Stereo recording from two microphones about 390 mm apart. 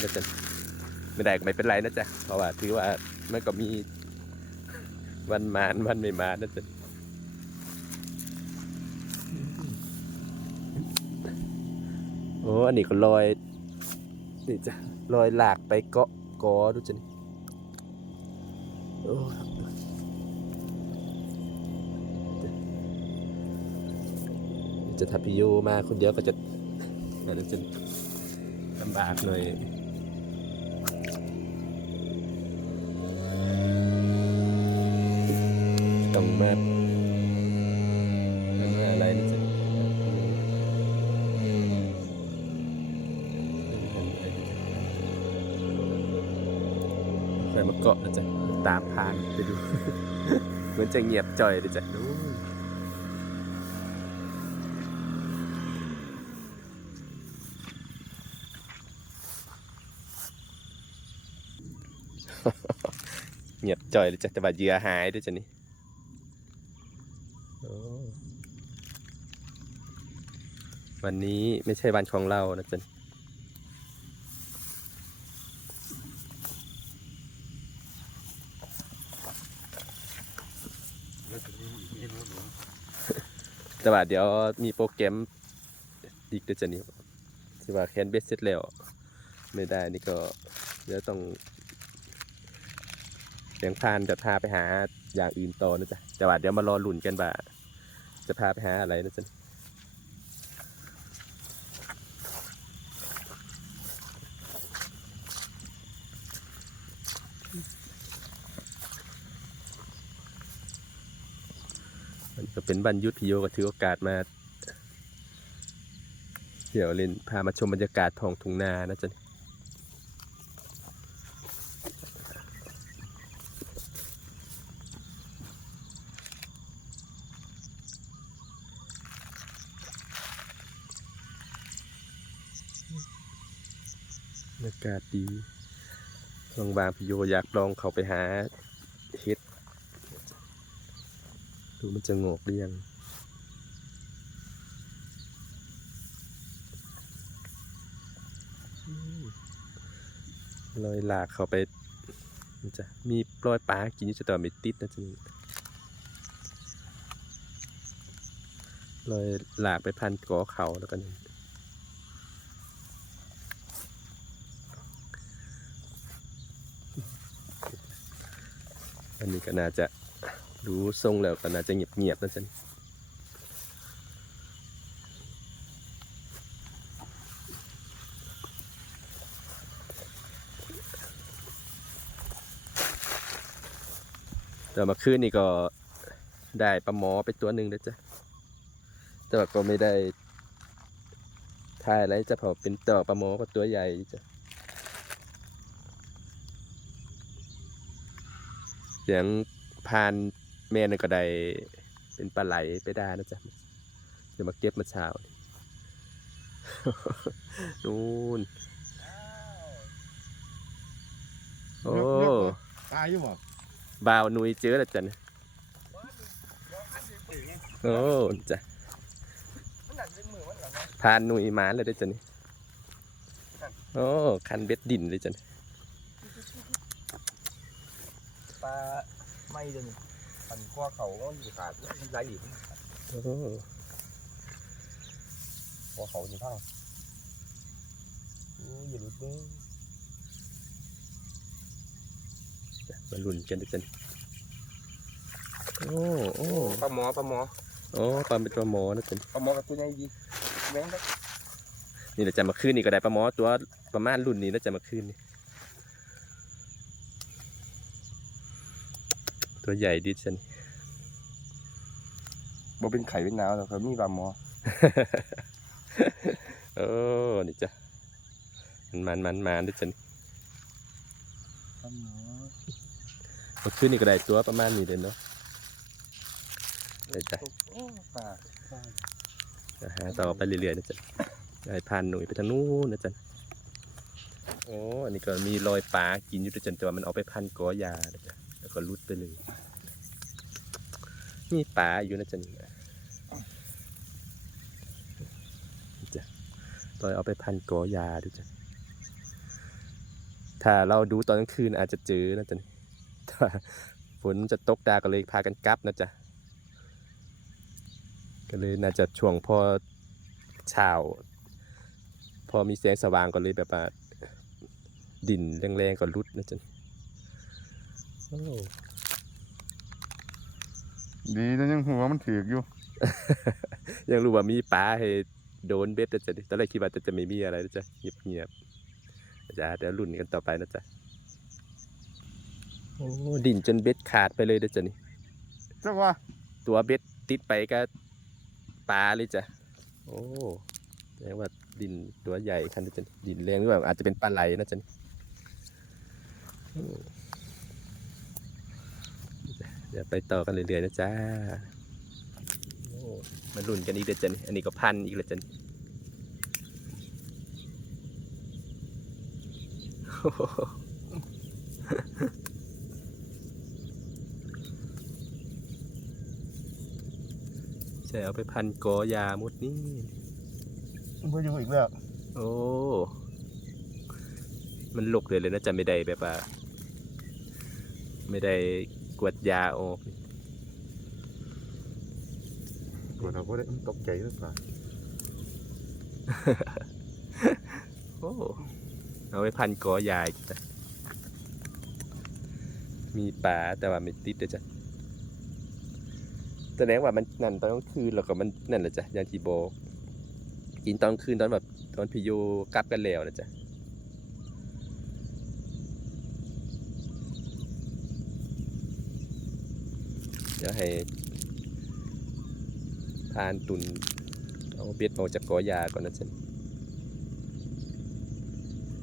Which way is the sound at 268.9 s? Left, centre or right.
Centre.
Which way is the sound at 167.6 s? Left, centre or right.
Centre.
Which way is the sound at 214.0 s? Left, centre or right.
Centre.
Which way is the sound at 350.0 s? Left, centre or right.
Centre.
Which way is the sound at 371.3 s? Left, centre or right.
Centre.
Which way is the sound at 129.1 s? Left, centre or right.
Centre.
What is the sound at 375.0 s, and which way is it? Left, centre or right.
Speech, centre.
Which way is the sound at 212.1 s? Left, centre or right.
Centre.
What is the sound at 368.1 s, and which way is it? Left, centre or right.
Speech, centre.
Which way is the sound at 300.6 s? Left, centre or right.
Centre.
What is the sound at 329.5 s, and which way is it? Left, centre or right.
Speech, centre.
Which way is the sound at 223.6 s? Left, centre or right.
Centre.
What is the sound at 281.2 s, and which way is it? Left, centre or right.
Livestock, centre.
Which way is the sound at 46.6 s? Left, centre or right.
Centre.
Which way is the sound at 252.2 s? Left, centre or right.
Centre.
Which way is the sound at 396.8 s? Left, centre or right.
Centre.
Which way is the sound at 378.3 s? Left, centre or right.
Centre.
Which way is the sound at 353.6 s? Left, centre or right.
Centre.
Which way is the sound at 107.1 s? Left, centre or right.
Centre.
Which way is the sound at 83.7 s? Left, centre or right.
Centre.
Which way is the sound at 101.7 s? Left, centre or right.
Centre.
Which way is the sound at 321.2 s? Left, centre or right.
Centre.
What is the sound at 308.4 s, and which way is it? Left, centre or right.
Speech, centre.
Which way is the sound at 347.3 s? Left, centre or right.
Centre.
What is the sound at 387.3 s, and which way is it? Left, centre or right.
Gasp, centre.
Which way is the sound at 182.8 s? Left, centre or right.
Centre.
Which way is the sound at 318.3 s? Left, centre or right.
Centre.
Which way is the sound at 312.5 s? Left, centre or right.
Centre.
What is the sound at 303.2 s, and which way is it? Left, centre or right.
Speech, centre.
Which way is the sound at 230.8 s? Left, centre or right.
Centre.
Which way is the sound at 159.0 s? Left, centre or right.
Centre.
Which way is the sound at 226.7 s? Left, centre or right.
Centre.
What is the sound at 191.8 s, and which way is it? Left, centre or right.
Speech, centre.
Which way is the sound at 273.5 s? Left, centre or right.
Centre.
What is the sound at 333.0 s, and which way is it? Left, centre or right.
Speech, centre.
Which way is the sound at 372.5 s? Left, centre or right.
Centre.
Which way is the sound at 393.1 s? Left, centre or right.
Centre.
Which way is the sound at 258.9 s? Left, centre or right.
Centre.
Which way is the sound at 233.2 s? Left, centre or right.
Centre.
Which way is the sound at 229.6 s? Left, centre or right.
Centre.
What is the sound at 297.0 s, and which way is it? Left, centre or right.
Speech, centre.